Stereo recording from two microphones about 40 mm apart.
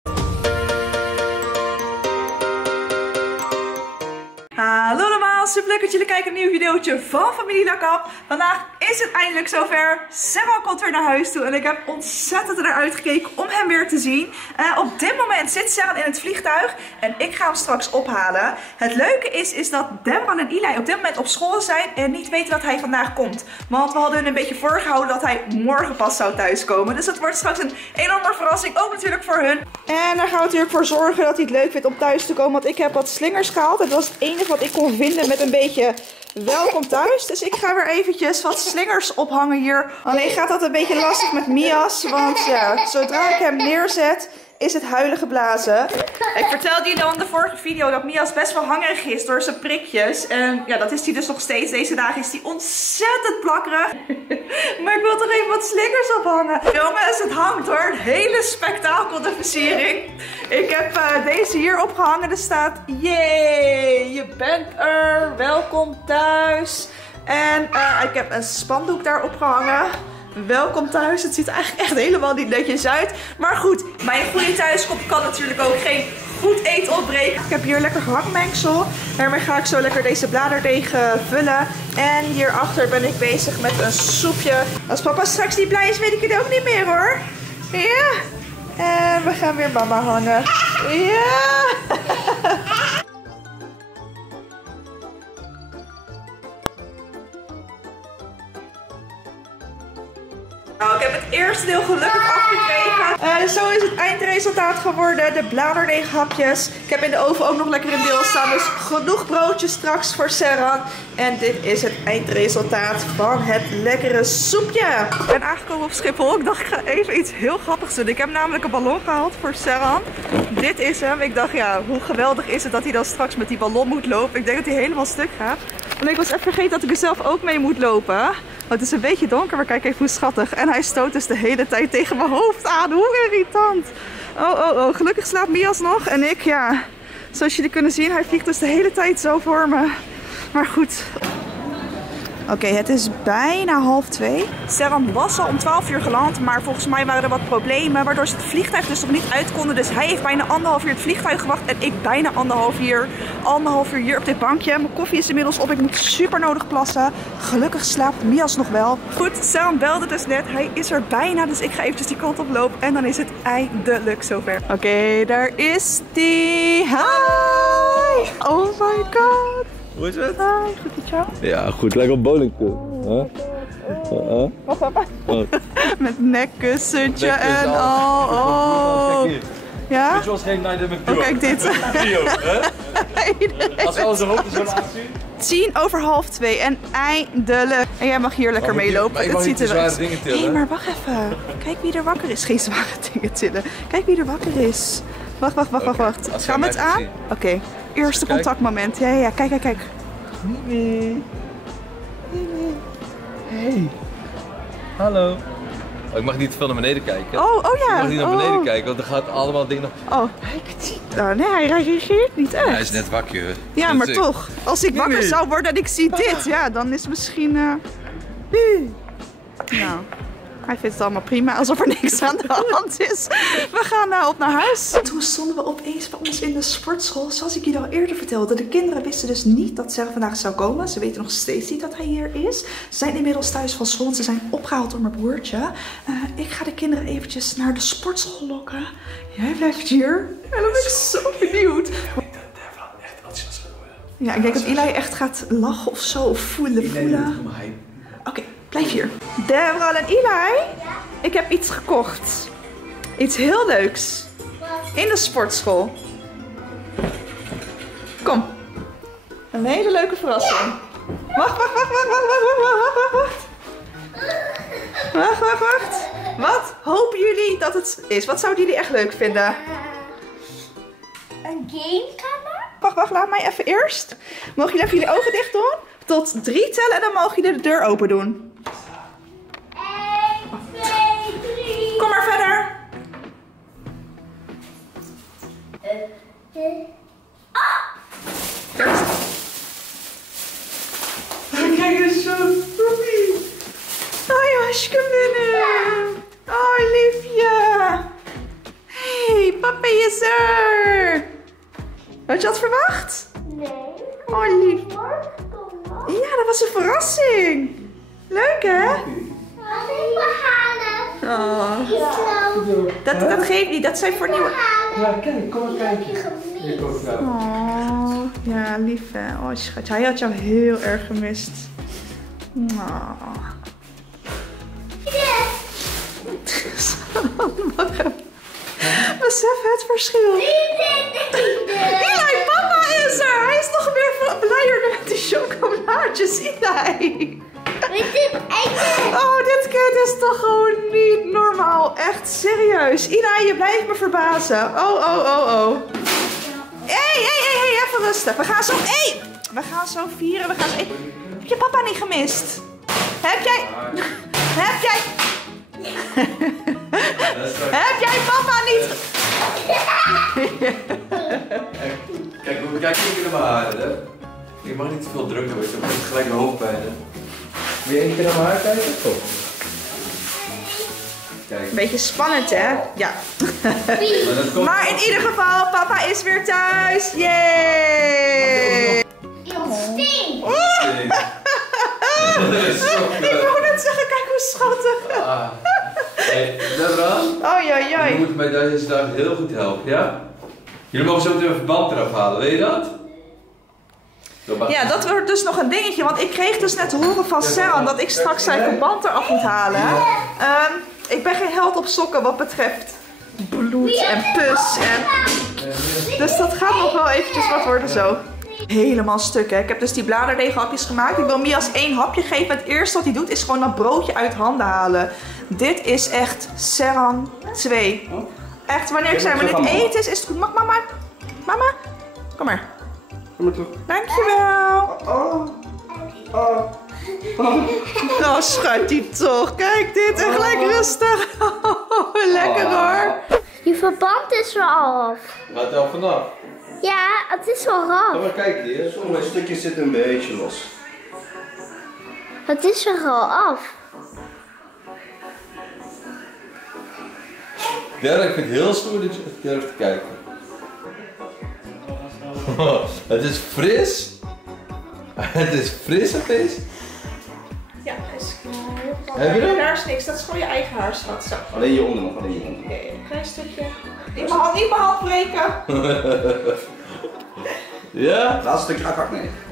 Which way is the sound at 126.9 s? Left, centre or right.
Centre.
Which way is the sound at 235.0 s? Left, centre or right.
Left.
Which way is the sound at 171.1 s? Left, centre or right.
Left.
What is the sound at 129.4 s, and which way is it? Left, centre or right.
Speech, centre.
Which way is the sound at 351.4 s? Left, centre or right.
Left.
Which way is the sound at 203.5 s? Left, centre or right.
Centre.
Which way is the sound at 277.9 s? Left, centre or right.
Centre.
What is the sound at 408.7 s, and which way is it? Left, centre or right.
A woman's voice, centre.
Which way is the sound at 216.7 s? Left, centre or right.
Left.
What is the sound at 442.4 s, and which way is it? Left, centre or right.
A woman's voice, centre.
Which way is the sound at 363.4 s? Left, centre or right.
Centre.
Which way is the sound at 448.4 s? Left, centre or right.
Centre.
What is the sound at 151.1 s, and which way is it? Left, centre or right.
Speech, centre.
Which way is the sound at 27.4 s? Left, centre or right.
Centre.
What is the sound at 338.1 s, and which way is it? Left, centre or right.
Speech, centre.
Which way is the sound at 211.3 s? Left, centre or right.
Centre.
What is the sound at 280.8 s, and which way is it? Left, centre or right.
Child singing, left.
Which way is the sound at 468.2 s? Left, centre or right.
Left.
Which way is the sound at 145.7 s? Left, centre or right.
Centre.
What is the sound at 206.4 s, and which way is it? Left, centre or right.
Speech, centre.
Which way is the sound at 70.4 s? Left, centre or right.
Centre.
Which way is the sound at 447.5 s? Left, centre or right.
Centre.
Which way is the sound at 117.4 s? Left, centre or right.
Centre.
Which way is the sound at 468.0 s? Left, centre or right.
Centre.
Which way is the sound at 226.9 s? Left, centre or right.
Left.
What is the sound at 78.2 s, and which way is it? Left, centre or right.
A woman's voice, centre.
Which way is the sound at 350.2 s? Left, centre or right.
Centre.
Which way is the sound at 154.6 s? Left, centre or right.
Right.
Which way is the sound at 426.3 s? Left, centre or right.
Centre.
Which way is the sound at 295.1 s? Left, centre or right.
Centre.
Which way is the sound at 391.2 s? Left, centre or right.
Left.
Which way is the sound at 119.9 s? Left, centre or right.
Left.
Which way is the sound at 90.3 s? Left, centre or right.
Centre.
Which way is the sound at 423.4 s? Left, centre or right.
Left.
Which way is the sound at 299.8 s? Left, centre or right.
Centre.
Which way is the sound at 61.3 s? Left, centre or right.
Centre.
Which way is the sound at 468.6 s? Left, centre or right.
Centre.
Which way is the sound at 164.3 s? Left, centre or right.
Centre.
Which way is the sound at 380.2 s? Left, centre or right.
Left.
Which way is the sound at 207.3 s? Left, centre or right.
Centre.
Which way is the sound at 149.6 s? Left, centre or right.
Centre.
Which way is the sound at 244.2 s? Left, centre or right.
Centre.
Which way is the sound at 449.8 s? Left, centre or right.
Centre.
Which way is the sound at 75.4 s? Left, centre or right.
Centre.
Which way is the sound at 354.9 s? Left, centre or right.
Left.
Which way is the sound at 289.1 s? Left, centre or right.
Left.